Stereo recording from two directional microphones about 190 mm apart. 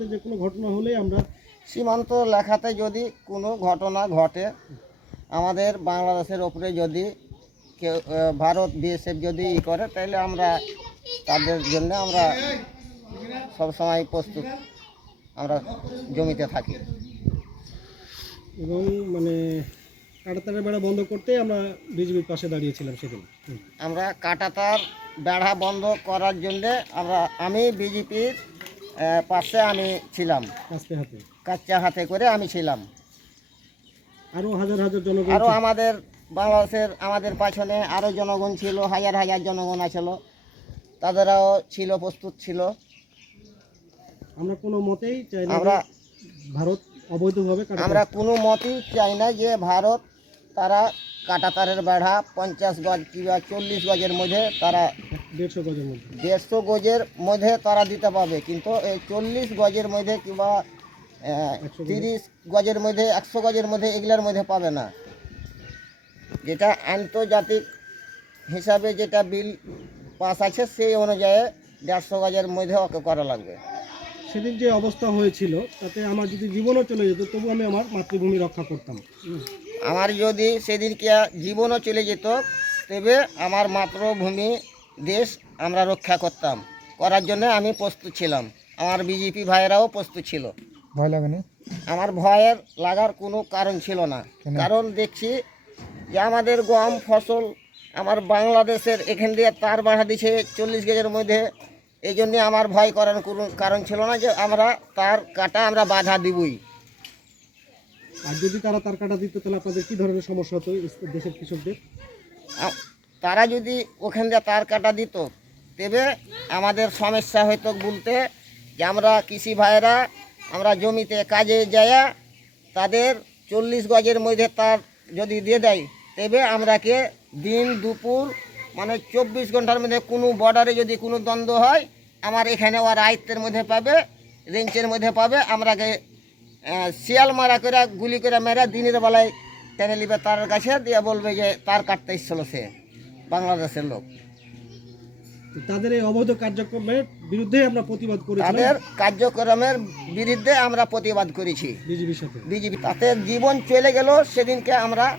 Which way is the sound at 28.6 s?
30° right (ahead or behind).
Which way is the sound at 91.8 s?
15° right (ahead or behind).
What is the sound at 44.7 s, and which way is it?
Speech, 55° right (ahead or behind).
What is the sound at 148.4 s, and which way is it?
A man's voice, 15° right (ahead or behind).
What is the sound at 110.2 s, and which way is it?
Speech, 60° right (ahead or behind).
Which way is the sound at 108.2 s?
55° right (ahead or behind).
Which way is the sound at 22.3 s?
55° right (ahead or behind).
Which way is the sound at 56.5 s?
15° right (ahead or behind).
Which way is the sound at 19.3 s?
55° right (ahead or behind).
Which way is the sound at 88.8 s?
10° right (ahead or behind).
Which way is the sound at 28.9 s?
10° right (ahead or behind).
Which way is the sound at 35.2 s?
15° right (ahead or behind).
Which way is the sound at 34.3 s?
55° right (ahead or behind).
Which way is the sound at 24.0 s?
20° right (ahead or behind).